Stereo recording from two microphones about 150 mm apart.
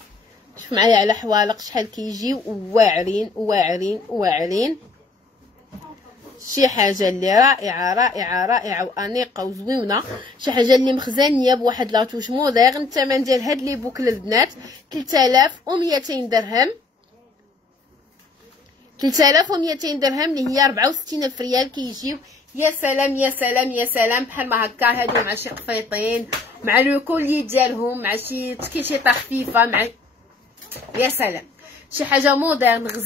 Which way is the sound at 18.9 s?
25° right (ahead or behind).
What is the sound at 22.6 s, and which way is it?
A woman's voice, 15° right (ahead or behind).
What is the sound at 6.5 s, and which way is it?
A woman's voice, 25° right (ahead or behind).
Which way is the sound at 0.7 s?
30° right (ahead or behind).